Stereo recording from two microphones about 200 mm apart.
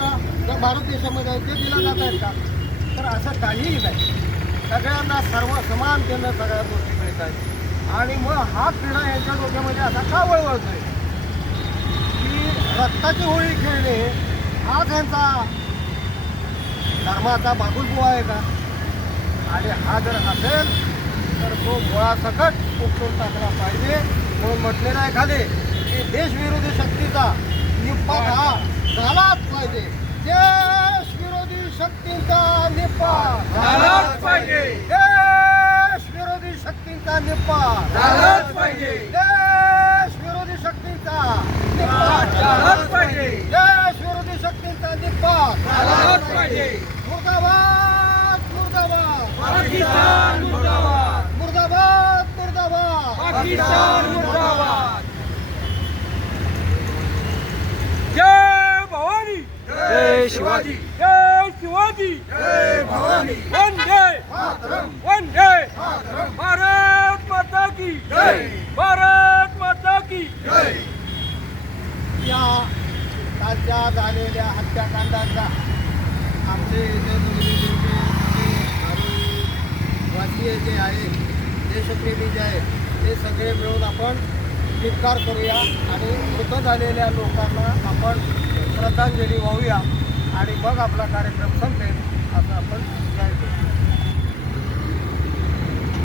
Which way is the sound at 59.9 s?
Centre (ahead or behind).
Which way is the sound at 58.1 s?
5° right (ahead or behind).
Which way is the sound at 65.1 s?
15° right (ahead or behind).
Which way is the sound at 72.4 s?
35° left (ahead or behind).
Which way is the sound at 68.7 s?
Centre (ahead or behind).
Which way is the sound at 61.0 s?
20° right (ahead or behind).